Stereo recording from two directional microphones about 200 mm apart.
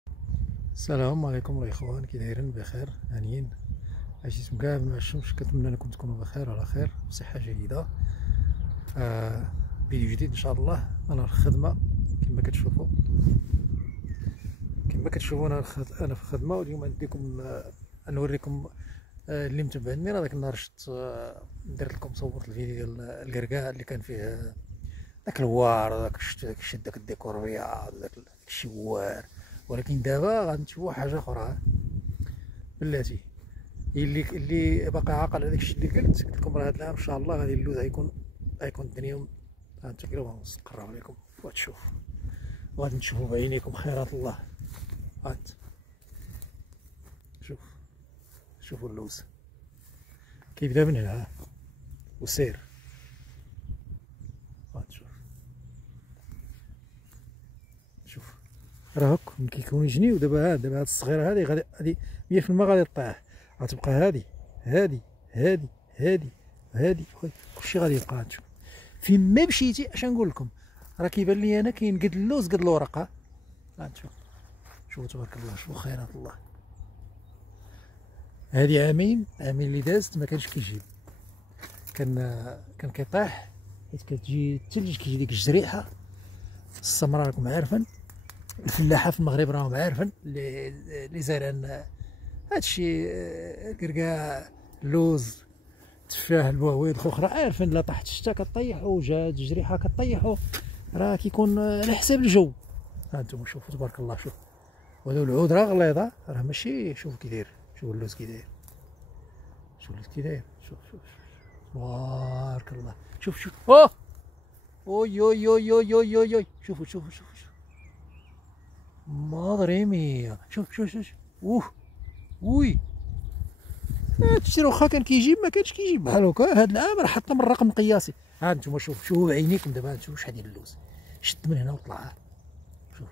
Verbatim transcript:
السلام عليكم الاخوان، كي دايرين؟ بخير هانيين؟ عشيتم كاع مع الشمس، كنتمنى انكم تكونوا بخير وعلى خير بصحه جيده. آه فيديو جديد ان شاء الله. انا في الخدمه كما كتشوفوا كما كتشوفوا انا انا في الخدمه، واليوم نديكم آه نوريكم آه اللي متابعني. راه داك النهار شفت آه درت لكم صورت الفيديو ديال الكركاع اللي كان فيه داك الوار، داك شد داك الديكور رياض، داك الشوار. ولكن دابا غادي نشوفوا حاجه اخرى بلاتي اللي اللي باقي عاقل على داكشي اللي قلت قلت لكم. راه هذا العام ان شاء الله غادي اللوز غيكون غيكون الدنيا غنتقلبوا ونقرب عليكم وتشوف، وغادي تشوفوا بعينيكم خيرات الله. هانت شوف شوفوا اللوز كيبدا من هنا وسير. هانت شوف شوف راه هاك ملي كيكون يجني. ودابا دابا هاد الصغيره هادي غادي غادي مية في المية غادي طيح. غتبقى هادي هادي هادي هادي هادي كلشي غادي يبقى. هانتوما فين ما مشيتي اش نقول لكم، راه كيبان لي انا كاين قد اللوز قد الورقه. هانتوما شوفوا تبارك الله، شوفوا خيرات الله. هادي عامين عامين اللي دازت ما كانش كيجيب، كان كان كيطيح حيت كتجي الثلج، كيجي ديك الجريحه السمراء. راكم عارفين الفلاحه في المغرب راهم عارفين اللي زارعين هادشي كركاع، اللوز، التفاح، البوهويد، الخوخ، راه عارفين لا طاحت الشتا كطيحو، جات الجريحه كطيحو، راه كيكون على حساب الجو. هانتوما شوفوا تبارك الله. شوف وهذا العود راه غليظه، راه ماشي. شوفوا كي داير، شوفوا اللوز كي داير، شوف اللوز كي داير. شوف شوف تبارك الله. شوف شوف اوه اوي اوي اوي اوي اوي اوي اوي شوفوا شوفوا شوفوا شوف مادري ميا. شوف شوف شوف اوه وي هادشي واخا كان كيجيب ما كانش كيجيب بحال هكا. هاد العام راه حطنا من الرقم القياسي. ها انتم شوف شوفوا بعينيكم دابا، شوفوا شحال ديال اللوز شد من هنا وطلع. شوف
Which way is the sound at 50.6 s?
10° left (ahead or behind).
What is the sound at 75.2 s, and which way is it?
Speech, centre (ahead or behind).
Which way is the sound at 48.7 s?
5° left (ahead or behind).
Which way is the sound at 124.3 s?
15° left (ahead or behind).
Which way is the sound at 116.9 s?
5° left (ahead or behind).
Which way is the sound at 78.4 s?
15° left (ahead or behind).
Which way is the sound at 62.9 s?
5° right (ahead or behind).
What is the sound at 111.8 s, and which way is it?
Mantra, 5° left (ahead or behind).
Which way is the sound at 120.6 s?
Centre (ahead or behind).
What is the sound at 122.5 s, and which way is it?
Speech, 10° left (ahead or behind).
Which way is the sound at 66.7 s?
Centre (ahead or behind).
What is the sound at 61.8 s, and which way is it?
Speech, 5° left (ahead or behind).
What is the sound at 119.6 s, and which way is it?
Speech, 15° left (ahead or behind).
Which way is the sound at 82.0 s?
Centre (ahead or behind).